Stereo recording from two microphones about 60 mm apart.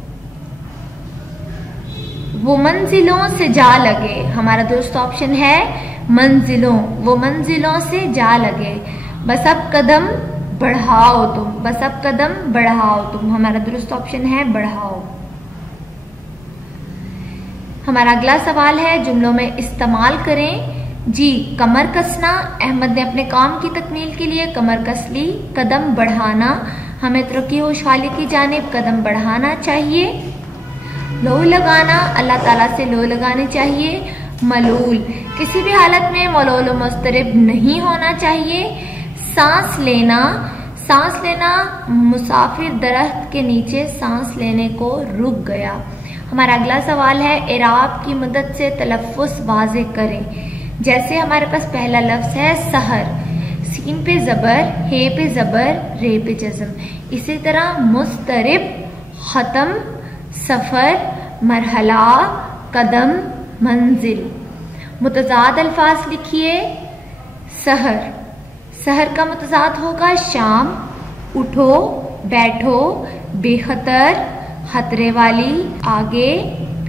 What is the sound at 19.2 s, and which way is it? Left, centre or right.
A woman's voice, right.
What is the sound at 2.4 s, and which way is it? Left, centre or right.
A woman's voice, right.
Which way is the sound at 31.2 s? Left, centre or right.
Right.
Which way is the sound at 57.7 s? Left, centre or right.
Right.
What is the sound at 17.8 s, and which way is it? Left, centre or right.
A woman's voice, right.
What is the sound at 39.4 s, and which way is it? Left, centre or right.
A woman's voice, right.